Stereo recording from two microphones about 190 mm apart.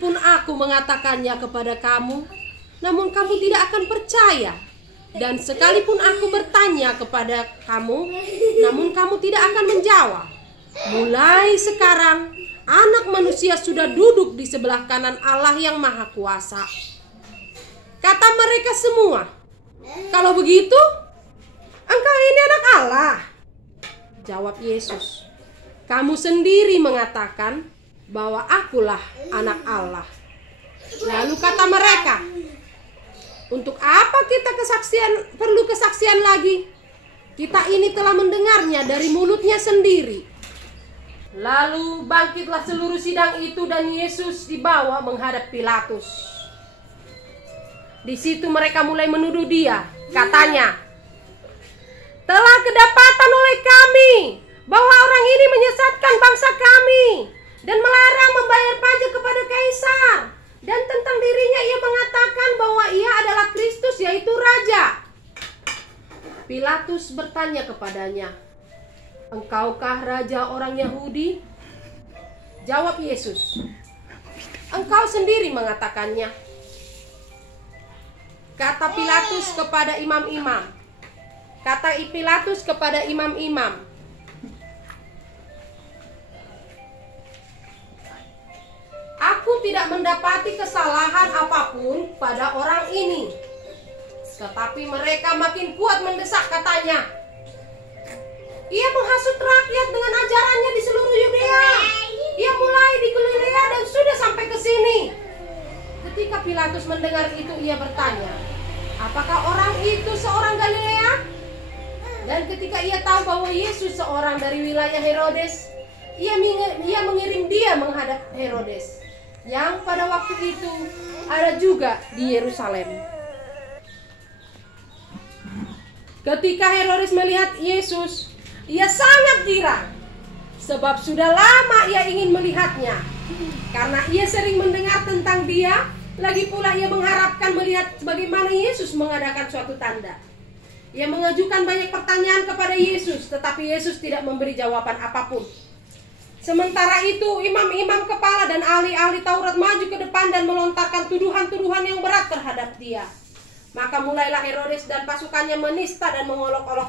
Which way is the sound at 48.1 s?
5° right (ahead or behind).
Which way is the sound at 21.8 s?
15° right (ahead or behind).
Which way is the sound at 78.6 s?
15° right (ahead or behind).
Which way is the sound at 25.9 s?
20° right (ahead or behind).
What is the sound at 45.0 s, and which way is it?
A woman's voice, 15° right (ahead or behind).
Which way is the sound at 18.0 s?
20° right (ahead or behind).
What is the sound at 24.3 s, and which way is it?
Speech, 20° right (ahead or behind).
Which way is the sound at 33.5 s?
20° right (ahead or behind).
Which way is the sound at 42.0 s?
15° right (ahead or behind).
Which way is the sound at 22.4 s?
10° right (ahead or behind).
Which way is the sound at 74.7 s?
15° right (ahead or behind).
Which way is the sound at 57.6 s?
5° right (ahead or behind).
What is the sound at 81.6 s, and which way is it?
A woman's voice, 15° right (ahead or behind).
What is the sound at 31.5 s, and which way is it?
Speech, 20° right (ahead or behind).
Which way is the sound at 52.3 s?
10° right (ahead or behind).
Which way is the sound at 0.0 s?
20° right (ahead or behind).